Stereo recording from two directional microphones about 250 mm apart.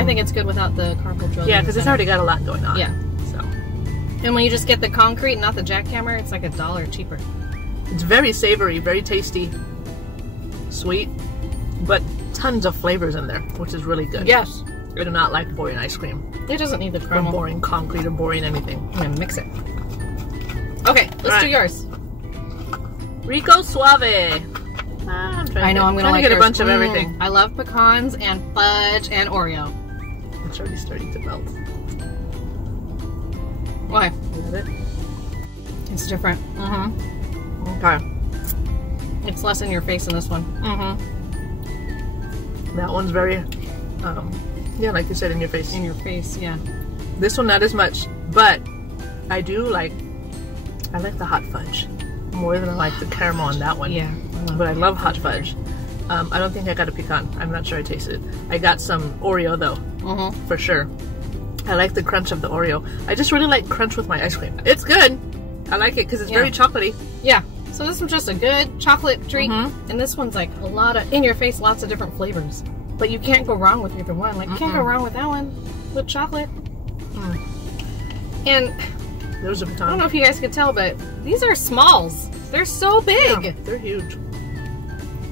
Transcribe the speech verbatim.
I think it's good without the carpal tunnel. Yeah, because it's already got a lot going on. Yeah. So. And when you just get the concrete, not the jackhammer, it's like a dollar cheaper. It's very savory, very tasty, sweet, but tons of flavors in there, which is really good. Yes. I do not like boring ice cream. It doesn't need the caramel. Or boring concrete or boring anything. I'm gonna mix it. Okay, let's right. do yours. Rico Suave. Ah, I'm trying I know, to, I'm gonna like to get yours. a bunch of everything. Mm, I love pecans and fudge and Oreo. It's already starting to melt. Why? Is that it? It's different. Mm-hmm. Okay. It's less in your face in this one. Mm-hmm. That one's very, um, yeah, like you said, in your face. In your face, yeah. This one, not as much, but I do like, I like the hot fudge more than I like the caramel on that one. Yeah. I but I love hot fudge. Um, I don't think I got a pecan. I'm not sure I tasted it. I got some Oreo though, mm-hmm. for sure. I like the crunch of the Oreo. I just really like crunch with my ice cream. It's good. I like it because it's yeah. very chocolatey. Yeah. So this one's just a good chocolate treat, mm-hmm. and this one's like a lot of in your face, lots of different flavors. But you can't go wrong with either one. Like you mm-mm. can't go wrong with that one with chocolate. Mm. And there's a I don't know if you guys could tell, but these are smalls. They're so big. Yeah, they're huge.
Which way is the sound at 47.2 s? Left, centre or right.
Centre.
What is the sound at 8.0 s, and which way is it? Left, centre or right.
Speech, centre.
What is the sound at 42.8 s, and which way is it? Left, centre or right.
Speech, centre.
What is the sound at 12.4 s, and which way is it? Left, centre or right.
Speech, centre.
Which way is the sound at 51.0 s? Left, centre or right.
Centre.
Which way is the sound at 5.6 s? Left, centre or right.
Centre.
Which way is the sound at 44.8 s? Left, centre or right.
Centre.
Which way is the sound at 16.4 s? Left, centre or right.
Centre.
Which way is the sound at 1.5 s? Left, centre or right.
Centre.